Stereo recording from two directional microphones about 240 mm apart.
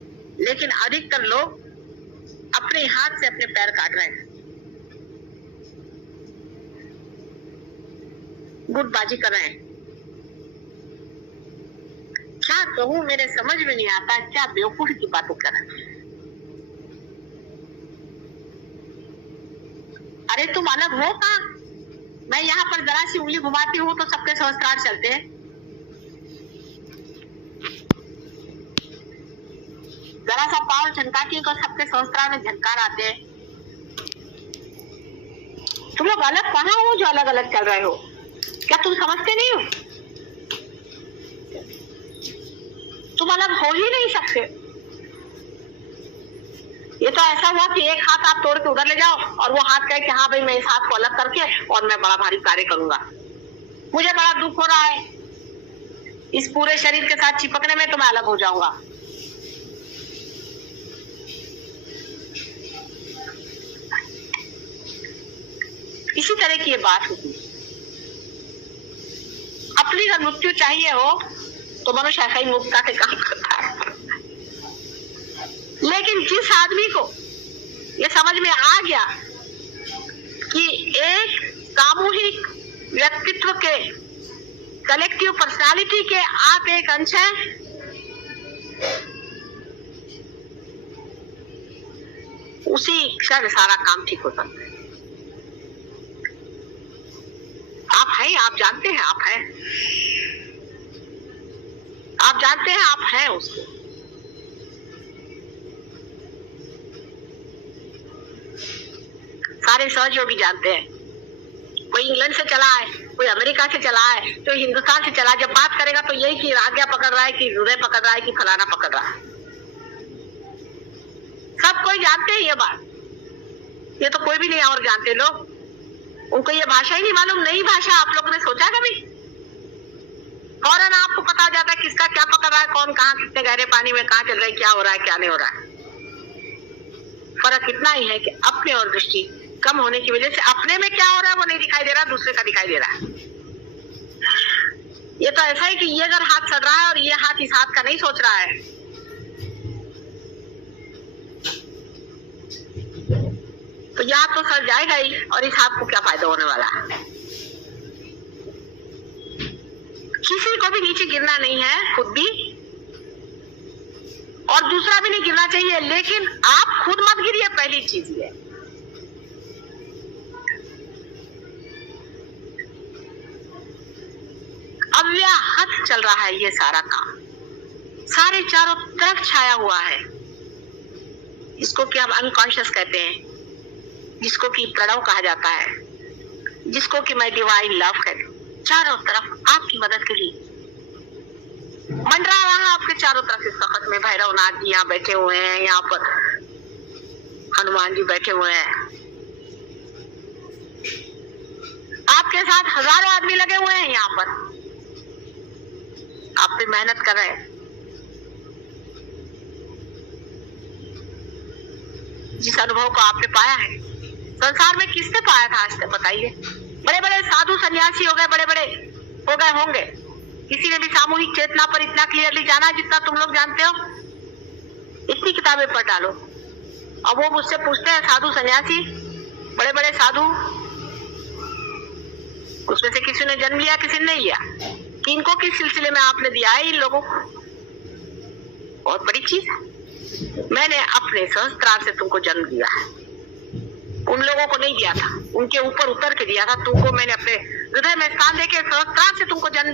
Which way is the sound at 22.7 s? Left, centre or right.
Right.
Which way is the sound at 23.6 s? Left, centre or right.
Right.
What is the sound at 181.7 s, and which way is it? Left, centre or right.
A man's voice, right.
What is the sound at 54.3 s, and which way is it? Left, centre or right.
A man's voice, right.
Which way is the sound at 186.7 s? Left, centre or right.
Right.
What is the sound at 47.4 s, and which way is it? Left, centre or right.
A man's voice, right.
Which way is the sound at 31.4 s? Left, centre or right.
Right.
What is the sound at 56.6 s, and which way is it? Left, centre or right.
A man's voice, right.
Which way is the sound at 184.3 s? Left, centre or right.
Right.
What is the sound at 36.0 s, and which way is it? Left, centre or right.
A woman's voice, right.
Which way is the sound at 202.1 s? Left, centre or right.
Right.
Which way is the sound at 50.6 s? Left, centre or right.
Right.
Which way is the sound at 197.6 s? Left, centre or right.
Right.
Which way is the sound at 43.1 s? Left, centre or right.
Right.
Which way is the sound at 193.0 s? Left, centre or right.
Right.